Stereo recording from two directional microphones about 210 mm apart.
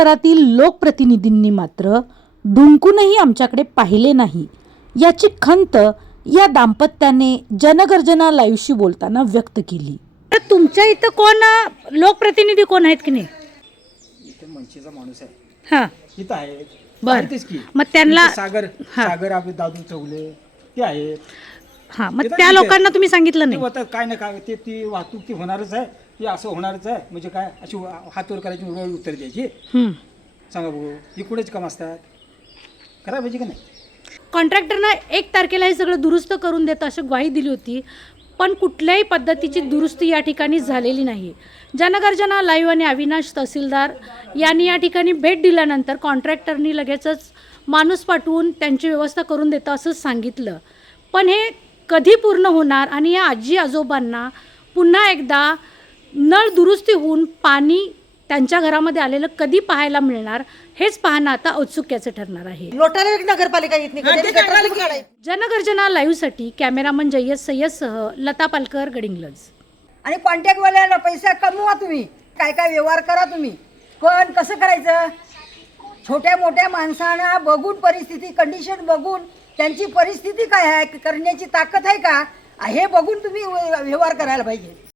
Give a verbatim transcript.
परिसरातील लोकप्रतिनिधींनी मात्र ढुंकूनही आमच्याकडे पाहिले नाही, याची खंत या दाम्पत्याने जनगर्जना लाईव्हशी बोलताना व्यक्त केली. तुमच्या इथं कोण लोकप्रतिनिधी कोण आहेत की नाही? इथे मनसेचा माणूस आहे. हां, इथं आहेत. बरं, मग त्यांना सागर सागर आपले दादू ठेवले ते आहेत. हां, मग त्या लोकांना तुम्ही सांगितलं नाही? आता काय ना काय ते ती वाहतूक ती होणारच आहे, ती असं होणारच आहे. म्हणजे काय अशी हातवर करायची, रोड उत्तर द्यायची? सांगा बघू, ही कुठेच काम असतात, करा पाहिजे का नाही? कॉन्ट्रॅक्टरनं एक तारखेला हे सगळं दुरुस्त करून देतं अशी ग्वाही दिली होती, पण कुठल्याही पद्धतीची दुरुस्ती या ठिकाणी झालेली नाही. जनगर्जना लाईव्ह आणि अविनाश तहसीलदार यांनी या ठिकाणी भेट दिल्यानंतर कॉन्ट्रॅक्टरनी लगेचच माणूस पाठवून त्यांची व्यवस्था करून देतं असं सांगितलं. पण हे कधी पूर्ण होणार आणि या आजी आजोबांना पुन्हा एकदा नळ दुरुस्ती होऊन पाणी त्यांच्या घरामध्ये आलेलं कधी पाहायला मिळणार, हेच पाहणं आता औत्सुक्याचं ठरणार आहे. नगरपालिका जनगर्जना लाईव्हसाठी कॅमेरामन जय्यद सय्यदसह लता पालकर, गडिंग्लज. आणि कॉन्टॅक्टवाल्याला पैसा कमवा तुम्ही, काय काय व्यवहार करा तुम्ही, पण कसं करायचं? छोट्या मोठ्या माणसांना बघून, परिस्थिती कंडिशन बघून, त्यांची परिस्थिती काय आहे, करण्याची ताकद आहे का, हे बघून तुम्ही व्यवहार करायला पाहिजे.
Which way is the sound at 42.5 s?
Centre (ahead or behind).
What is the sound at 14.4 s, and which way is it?
Bird, 5° left (ahead or behind).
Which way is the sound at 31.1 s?
Centre (ahead or behind).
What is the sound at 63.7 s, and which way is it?
A woman's voice, centre (ahead or behind).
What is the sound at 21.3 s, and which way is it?
A woman's voice, centre (ahead or behind).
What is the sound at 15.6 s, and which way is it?
Speech, 5° right (ahead or behind).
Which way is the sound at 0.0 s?
15° right (ahead or behind).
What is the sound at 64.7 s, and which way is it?
A woman's voice, centre (ahead or behind).